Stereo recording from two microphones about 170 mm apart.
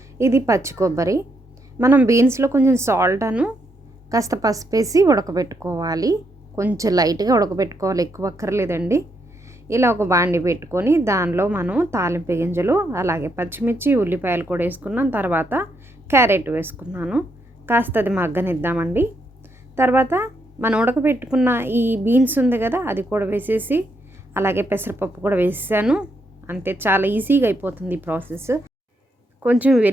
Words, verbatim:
ఇది పచ్చి కొబ్బరి. మనం బీన్స్లో కొంచెం సాల్ట్ అను కాస్త పసుపు వేసి ఉడకబెట్టుకోవాలి. కొంచెం లైట్గా ఉడకబెట్టుకోవాలి, ఎక్కువ అక్కర్లేదండి. ఇలా ఒక బాండి పెట్టుకొని దానిలో మనం తాలింపు గింజలు అలాగే పచ్చిమిర్చి ఉల్లిపాయలు కూడా వేసుకున్నాం. తర్వాత క్యారెట్ వేసుకున్నాను. కాస్త అది మగ్గనిద్దామండి. తర్వాత మనం ఉడకబెట్టుకున్న ఈ బీన్స్ ఉంది కదా, అది కూడా వేసేసి అలాగే పెసరపప్పు కూడా వేసాను. అంతే, చాలా ఈజీగా అయిపోతుంది ఈ ప్రాసెస్. కొంచెం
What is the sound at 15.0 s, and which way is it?
A woman's voice, 10° right (ahead or behind).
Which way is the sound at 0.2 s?
15° right (ahead or behind).